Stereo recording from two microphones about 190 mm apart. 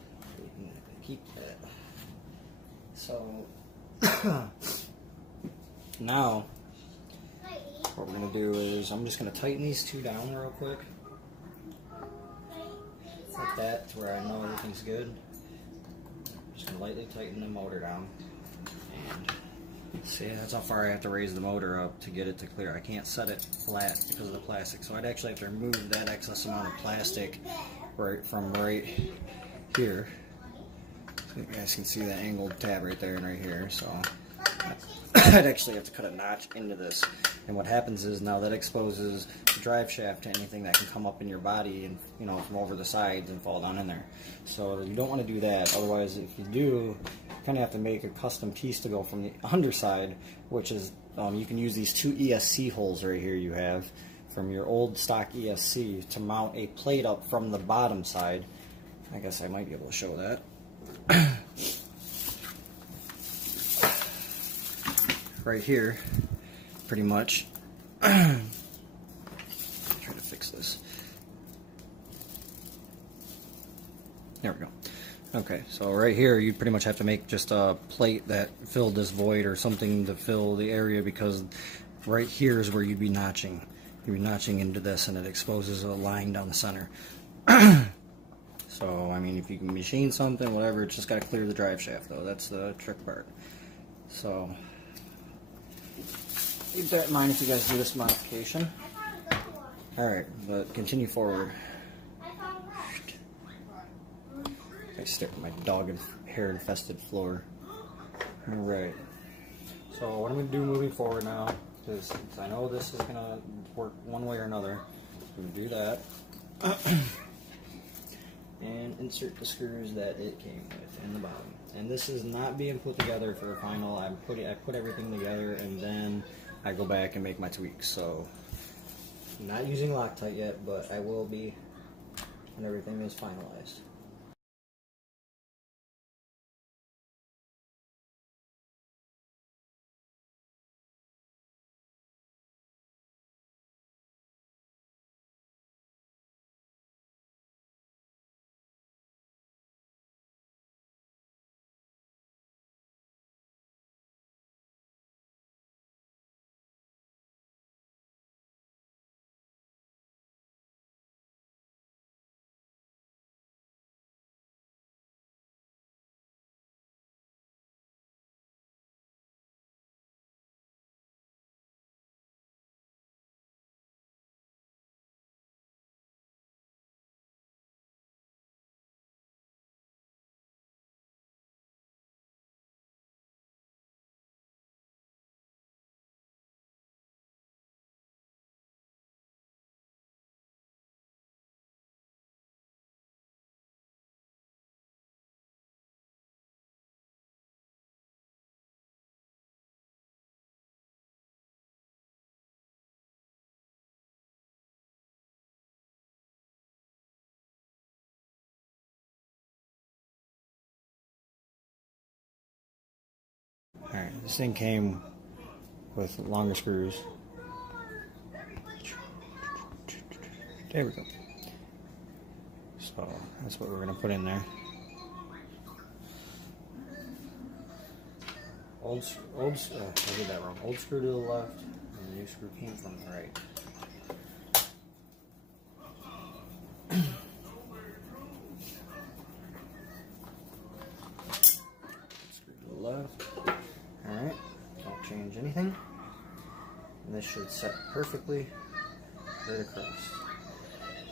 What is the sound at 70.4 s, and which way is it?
Speech, 55° right (ahead or behind).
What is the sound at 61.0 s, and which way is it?
Throat clearing, 55° right (ahead or behind).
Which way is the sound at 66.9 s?
60° right (ahead or behind).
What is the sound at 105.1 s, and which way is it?
Speech, 50° right (ahead or behind).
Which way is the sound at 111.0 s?
20° right (ahead or behind).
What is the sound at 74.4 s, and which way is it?
Speech, 65° right (ahead or behind).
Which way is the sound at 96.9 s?
25° right (ahead or behind).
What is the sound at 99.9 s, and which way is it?
Speech, 45° right (ahead or behind).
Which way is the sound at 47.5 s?
35° right (ahead or behind).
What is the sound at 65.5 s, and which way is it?
Speech, 65° right (ahead or behind).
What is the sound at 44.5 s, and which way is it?
Speech, 30° right (ahead or behind).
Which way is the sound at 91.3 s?
50° right (ahead or behind).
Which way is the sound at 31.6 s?
55° right (ahead or behind).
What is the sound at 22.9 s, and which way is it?
Speech, 60° right (ahead or behind).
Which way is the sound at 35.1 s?
55° right (ahead or behind).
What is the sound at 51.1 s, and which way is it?
Speech, 40° right (ahead or behind).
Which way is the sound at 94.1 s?
45° right (ahead or behind).